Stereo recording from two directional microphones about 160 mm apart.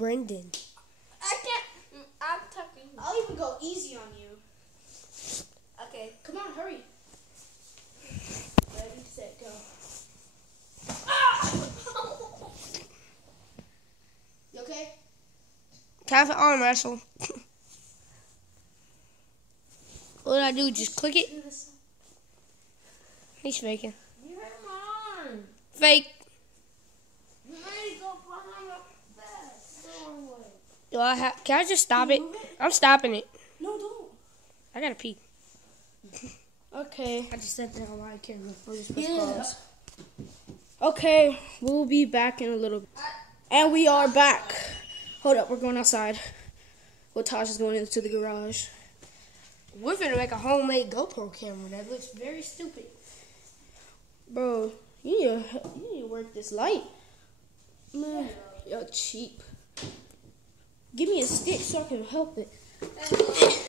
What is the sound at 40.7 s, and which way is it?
Speech, 10° left (ahead or behind).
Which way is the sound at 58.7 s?
5° left (ahead or behind).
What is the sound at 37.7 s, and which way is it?
Speech, 20° left (ahead or behind).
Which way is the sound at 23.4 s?
10° left (ahead or behind).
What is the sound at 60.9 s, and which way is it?
A woman's voice, 30° left (ahead or behind).